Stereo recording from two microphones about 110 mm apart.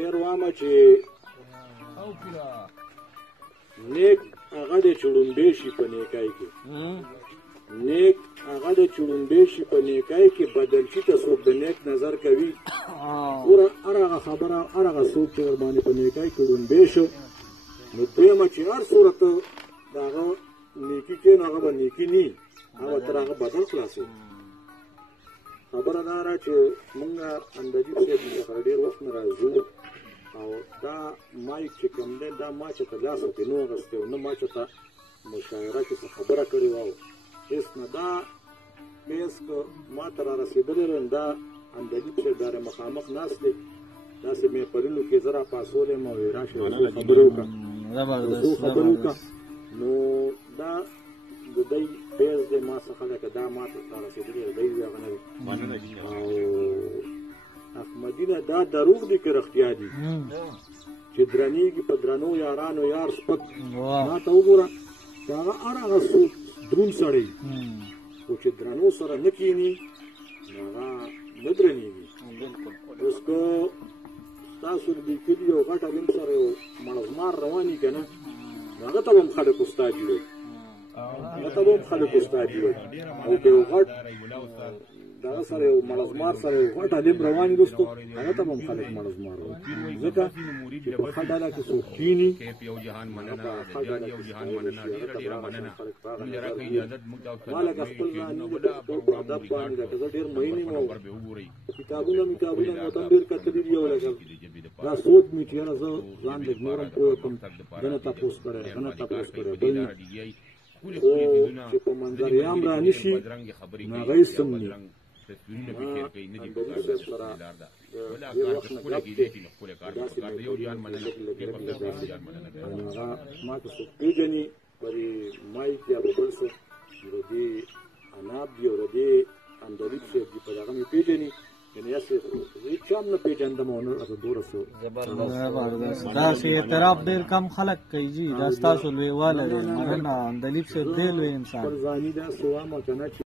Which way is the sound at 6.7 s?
45° left (ahead or behind).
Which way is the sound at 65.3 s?
20° left (ahead or behind).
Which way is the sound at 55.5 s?
50° right (ahead or behind).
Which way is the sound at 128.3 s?
25° left (ahead or behind).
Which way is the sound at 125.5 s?
25° left (ahead or behind).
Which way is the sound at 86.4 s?
40° left (ahead or behind).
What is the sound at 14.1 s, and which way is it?
Speech, 40° left (ahead or behind).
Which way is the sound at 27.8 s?
25° left (ahead or behind).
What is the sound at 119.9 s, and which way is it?
A man's voice, 15° left (ahead or behind).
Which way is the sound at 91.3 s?
20° left (ahead or behind).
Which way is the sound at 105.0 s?
25° left (ahead or behind).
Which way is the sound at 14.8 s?
25° left (ahead or behind).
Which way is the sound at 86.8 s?
20° left (ahead or behind).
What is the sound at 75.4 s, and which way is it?
A man's voice, 25° left (ahead or behind).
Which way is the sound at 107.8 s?
20° left (ahead or behind).